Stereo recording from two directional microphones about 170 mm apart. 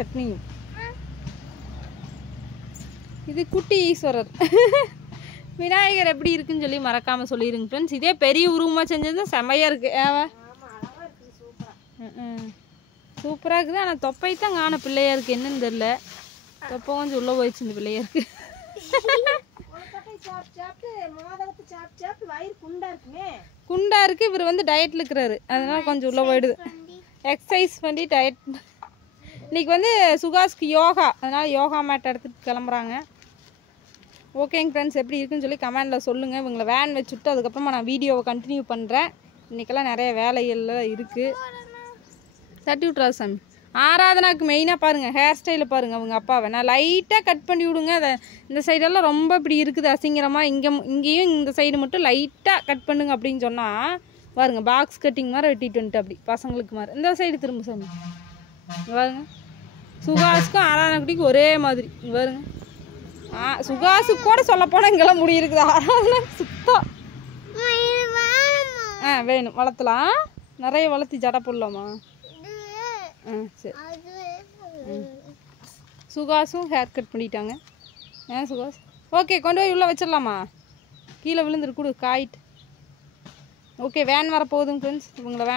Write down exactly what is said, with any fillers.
சட்னியும். இது குட்டி ஈஸ்வரர் விநாயகர் எப்படி இருக்குன்னு சொல்லி மறக்காம சொல்லிருங்க ஃப்ரெண்ட்ஸ். இதே பெரிய உருவமா செஞ்சது செமையா இருக்கு. ஆமா அழகா இருக்கு. சூப்பரா சூப்பரா இருக்குது. ஆனா தொப்பை தான் காண பிள்ளையா இருக்கு. என்னன்னு தெரியல. தொப்பை கொஞ்சம் உள்ள போயிடுச்சு இந்த பிள்ளையா இருக்கு. குண்டா இருக்கு. இவர் வந்து டயட்ல இருக்கிறாரு. அதனால கொஞ்சம் உள்ள போயிடுது. எக்ஸசைஸ் பண்ணி டயட். இன்னைக்கு வந்து சுகாஸ்க்கு யோகா. அதனால யோகா மேட் எடுத்துட்டு கிளம்புறாங்க. ஓகேங்க ஃப்ரெண்ட்ஸ், எப்படி இருக்குன்னு சொல்லி கமெண்டில் சொல்லுங்கள். இவங்களை வேன் வச்சுட்டு அதுக்கப்புறமா நான் வீடியோவை கண்டினியூ பண்ணுறேன். இன்றைக்கெல்லாம் நிறைய வேலைகள்லாம் இருக்குது. தட்டி விட்றாரு சாமி. ஆராதனாவுக்கு மெயினாக பாருங்கள் ஹேர் ஸ்டைலை பாருங்கள். அவங்க அப்பாவை நான் லைட்டாக கட் பண்ணி விடுங்க. அதை இந்த சைடெல்லாம் ரொம்ப இப்படி இருக்குது அசிங்கரமாக. இங்கே இங்கேயும் இந்த சைடு மட்டும் லைட்டாக கட் பண்ணுங்க அப்படின்னு சொன்னால் பாருங்கள் பாக்ஸ் கட்டிங் மாதிரி வெட்டிட்டு வந்துட்டு அப்படி பசங்களுக்கு மாதிரி. இந்த சைடு திரும்ப சாமி பாருங்க. சுகாஸுக்கும் ஆராதனாக்குட்டிக்கும் ஒரே மாதிரி பாருங்க. ஆ சுகாஸுக்கு கூட சொல்ல போனால் இங்கெல்லாம் முடி இருக்குது. ஆராதனா சுத்தம். ஆ வேணும் வளர்த்தலாம். நிறைய வளர்த்தி ஜடை போடலாமா? ஆ சரி. சுகாஸும் ஹேர் கட் பண்ணிட்டாங்க. ஏன் சுகாஸ்? ஓகே கொண்டு போய் உள்ளே வச்சிடலாமா? கீழே விழுந்துரு கொடு காயிட்டு. ஓகே வேன் வர போகுதுங்க ஃப்ரெண்ட்ஸ். இவங்களை வேன்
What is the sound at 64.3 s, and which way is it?
A woman's voice, 10° left (ahead or behind).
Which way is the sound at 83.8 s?
10° left (ahead or behind).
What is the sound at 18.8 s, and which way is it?
Speech, 20° left (ahead or behind).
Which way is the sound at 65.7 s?
10° left (ahead or behind).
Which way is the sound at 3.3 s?
10° left (ahead or behind).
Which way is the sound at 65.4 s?
30° left (ahead or behind).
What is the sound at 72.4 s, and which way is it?
Babbling, 20° left (ahead or behind).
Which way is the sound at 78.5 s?
20° left (ahead or behind).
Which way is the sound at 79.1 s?
10° left (ahead or behind).